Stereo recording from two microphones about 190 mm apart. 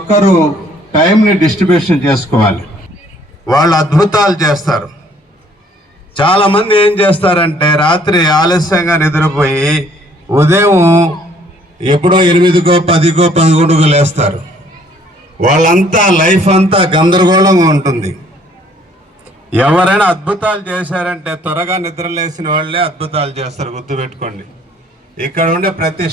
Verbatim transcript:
ఒక్కరు టైంని డిస్ట్రిబ్యూషన్ చేసుకోవాలి. వాళ్ళు అద్భుతాలు చేస్తారు. చాలామంది ఏం చేస్తారంటే రాత్రి ఆలస్యంగా నిద్రపోయి ఉదయం ఎప్పుడో ఎనిమిదికో పదికో పదకొండుకో లేస్తారు. వాళ్ళంతా లైఫ్ అంతా గందరగోళంగా ఉంటుంది. ఎవరైనా అద్భుతాలు చేశారంటే త్వరగా నిద్రలేసిన వాళ్ళే అద్భుతాలు చేస్తారు, గుర్తుపెట్టుకోండి. ఇక్కడ ఉండే ప్రతి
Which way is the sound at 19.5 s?
10° right (ahead or behind).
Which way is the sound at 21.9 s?
35° right (ahead or behind).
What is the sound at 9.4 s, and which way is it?
A man's voice, 15° right (ahead or behind).